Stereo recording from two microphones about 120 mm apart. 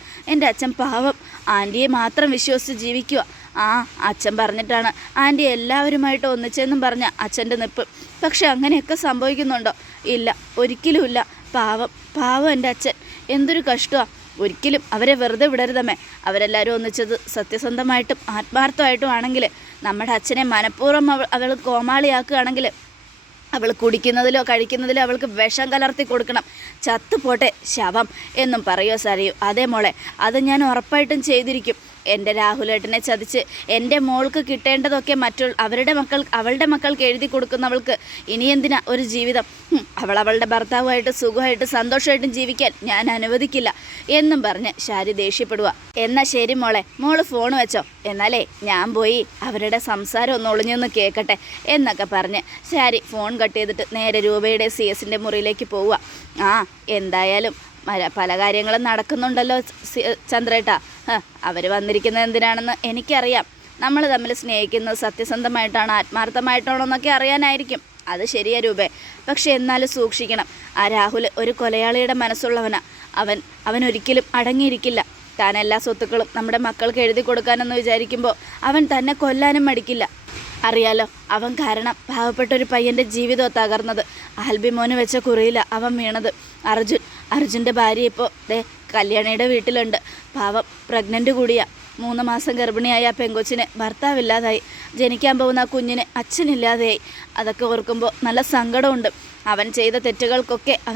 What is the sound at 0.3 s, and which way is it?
A woman's voice, 25° left (ahead or behind).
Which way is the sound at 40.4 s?
25° left (ahead or behind).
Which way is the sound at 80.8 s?
25° left (ahead or behind).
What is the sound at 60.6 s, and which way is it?
A woman's voice, 25° left (ahead or behind).